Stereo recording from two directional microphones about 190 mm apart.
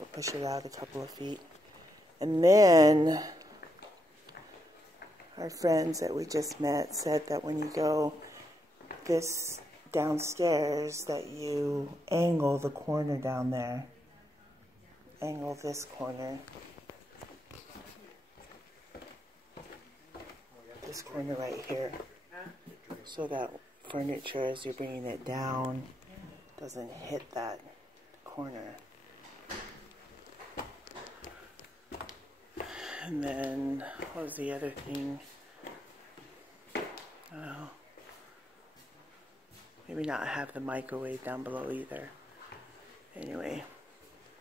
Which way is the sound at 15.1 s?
15° right (ahead or behind).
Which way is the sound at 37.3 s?
5° right (ahead or behind).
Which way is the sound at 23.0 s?
25° right (ahead or behind).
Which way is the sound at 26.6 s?
15° right (ahead or behind).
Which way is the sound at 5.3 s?
20° right (ahead or behind).